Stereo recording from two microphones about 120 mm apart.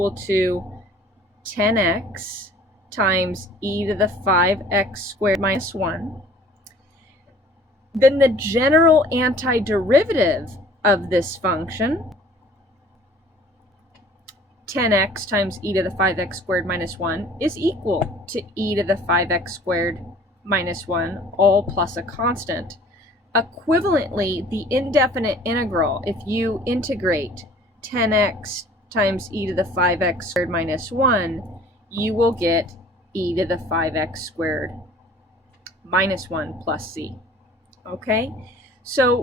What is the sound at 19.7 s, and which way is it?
Speech, 25° right (ahead or behind).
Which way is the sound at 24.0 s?
25° right (ahead or behind).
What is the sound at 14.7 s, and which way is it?
Speech, 25° right (ahead or behind).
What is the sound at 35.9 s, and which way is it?
Speech, 25° right (ahead or behind).